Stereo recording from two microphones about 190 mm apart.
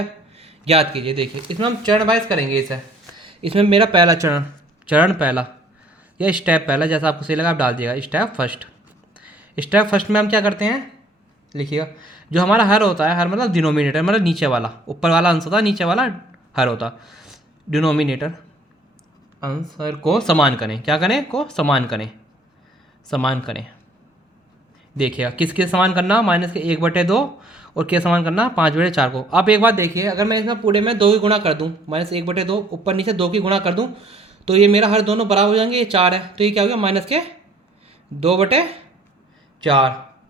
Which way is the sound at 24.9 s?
5° right (ahead or behind).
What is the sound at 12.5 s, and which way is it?
A man's voice, 5° right (ahead or behind).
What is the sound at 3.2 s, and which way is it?
Speech, 30° right (ahead or behind).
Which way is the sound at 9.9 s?
5° right (ahead or behind).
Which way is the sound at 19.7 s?
Centre (ahead or behind).